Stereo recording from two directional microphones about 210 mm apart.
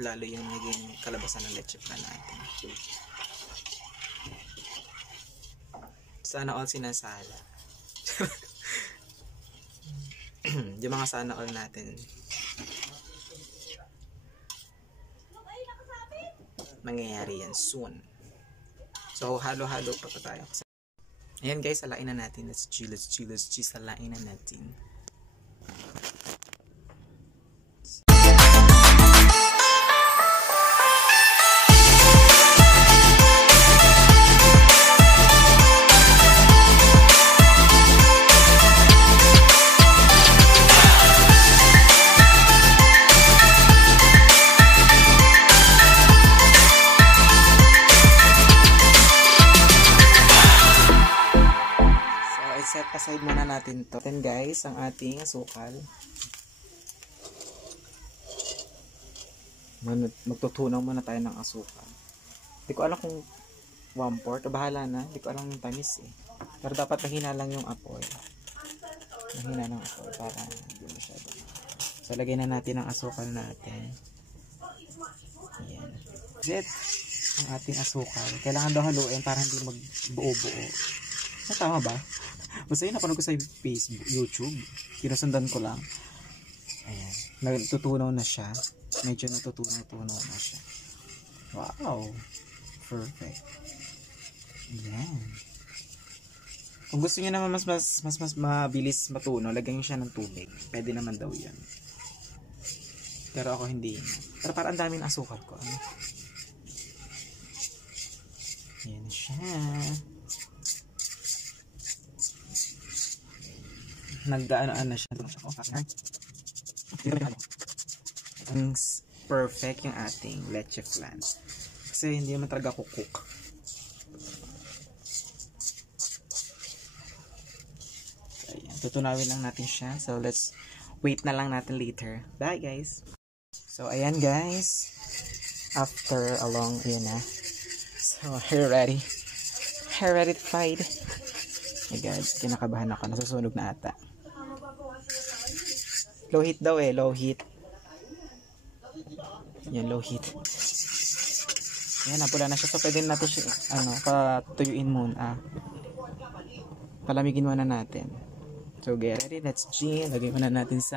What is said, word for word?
lalo yung naging kalabasan ng leche plan natin. Sana all sinasala. Yung mga sana all natin mangyayari yan soon. So halo-halo pa pa tayo. Ayan guys, salain na natin. Let's chill, let's chill, let's chill. Salain na natin. Set aside muna natin to. Then guys, ang ating asukal. Magtutunaw muna tayo ng asukal. Hindi ko alam kung one fourth o bahala na. Hindi ko alam yung tamis eh. Pero dapat mahina lang yung apoy. Mahina lang apoy para hindi masyado. So lagay na natin ang asukal natin. Ayan. Set ang ating asukal. Kailangan daw haluin para hindi magbuo-buo. So, tama ba? Basta yun, napanood ko sa Facebook, YouTube. Kinusundan ko lang. Ayan. Natutunaw na siya. Medyo natutunaw-tunaw na siya. Wow. Perfect. Ayan. Kung gusto niyo naman mas mas mas, mas mabilis matunaw, lagyan niyo siya ng tubig. Pwede naman daw yan. Pero ako hindi. Pero parang ang daming asukal ko. Ano? Ayan siya. Nagdaano-ano na siya. Ang perfect yung ating leche flan. Kasi hindi naman talaga kukuk. So, ayan. Tutunawin lang natin siya. So, let's wait na lang natin later. Bye, guys! So, ayan, guys. After a long, yun na. So, here ready. Here ready to fight. Oh my God, kinakabahan ako. Nasusunog na ata. Low heat daw eh, low heat. Yan, low heat. Yan, napula na siya. So, pwede natin siya, ano, patuyuin muna. Ah, palamigin muna natin. So, get ready. Let's gin. Lagay muna natin sa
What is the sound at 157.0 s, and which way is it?
Speech, 5° left (ahead or behind).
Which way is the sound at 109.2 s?
15° left (ahead or behind).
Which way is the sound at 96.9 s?
10° left (ahead or behind).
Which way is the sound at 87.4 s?
15° left (ahead or behind).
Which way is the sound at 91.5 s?
15° left (ahead or behind).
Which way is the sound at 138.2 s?
10° right (ahead or behind).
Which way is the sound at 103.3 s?
15° left (ahead or behind).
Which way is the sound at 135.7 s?
15° left (ahead or behind).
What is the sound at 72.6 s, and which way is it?
Speech, 10° left (ahead or behind).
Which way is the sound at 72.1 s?
30° left (ahead or behind).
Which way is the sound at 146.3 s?
5° right (ahead or behind).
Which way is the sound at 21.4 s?
15° left (ahead or behind).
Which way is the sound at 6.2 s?
15° left (ahead or behind).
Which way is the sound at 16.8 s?
15° left (ahead or behind).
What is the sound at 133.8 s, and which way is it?
Speech, 10° left (ahead or behind).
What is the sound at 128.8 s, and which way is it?
Speech, 20° left (ahead or behind).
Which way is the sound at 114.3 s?
10° left (ahead or behind).